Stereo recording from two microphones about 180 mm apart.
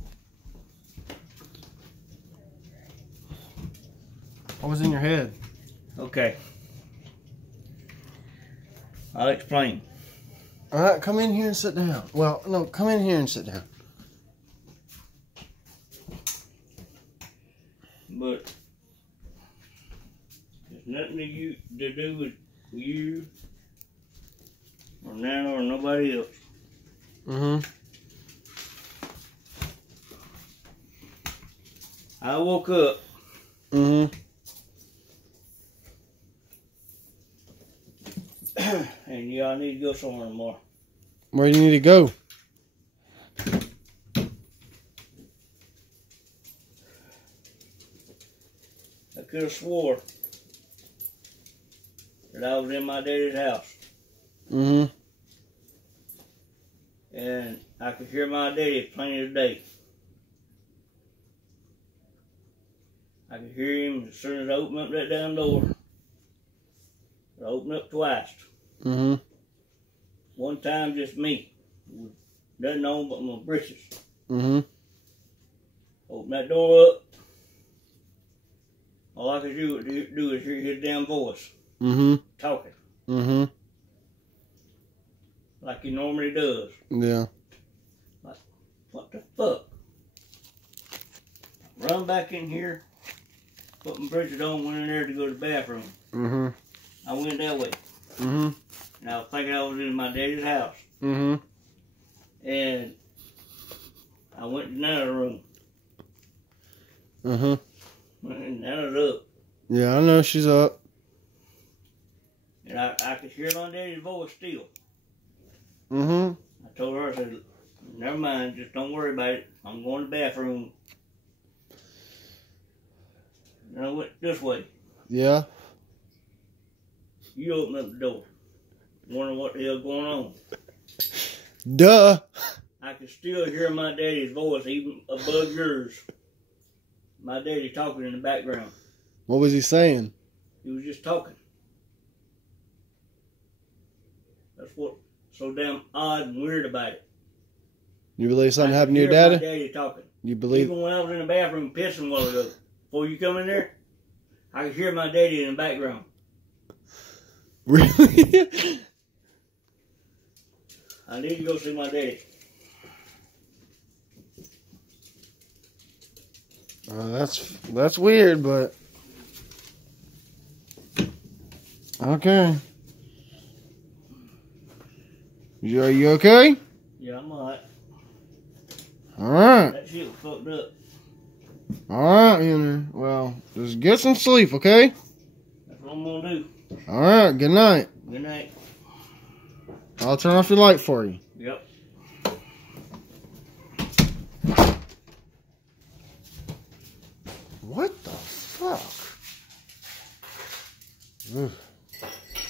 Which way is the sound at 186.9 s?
5° right (ahead or behind).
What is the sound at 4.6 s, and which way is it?
Speech, 5° right (ahead or behind).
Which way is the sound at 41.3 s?
35° right (ahead or behind).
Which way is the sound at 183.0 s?
20° right (ahead or behind).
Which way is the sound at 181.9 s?
5° right (ahead or behind).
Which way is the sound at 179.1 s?
Centre (ahead or behind).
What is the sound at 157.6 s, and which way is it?
Speech, 40° right (ahead or behind).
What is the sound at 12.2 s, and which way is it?
Speech, 5° left (ahead or behind).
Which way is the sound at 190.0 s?
Centre (ahead or behind).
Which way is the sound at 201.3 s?
25° left (ahead or behind).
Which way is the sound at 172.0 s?
10° right (ahead or behind).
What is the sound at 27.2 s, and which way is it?
Speech, 5° left (ahead or behind).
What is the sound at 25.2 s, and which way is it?
Speech, 10° left (ahead or behind).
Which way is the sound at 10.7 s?
10° right (ahead or behind).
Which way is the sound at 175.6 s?
Centre (ahead or behind).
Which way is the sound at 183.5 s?
Centre (ahead or behind).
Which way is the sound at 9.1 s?
Centre (ahead or behind).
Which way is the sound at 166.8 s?
10° right (ahead or behind).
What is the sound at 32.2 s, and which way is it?
Speech, 15° left (ahead or behind).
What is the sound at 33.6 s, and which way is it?
Speech, 35° right (ahead or behind).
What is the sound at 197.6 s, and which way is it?
Zipper, 20° left (ahead or behind).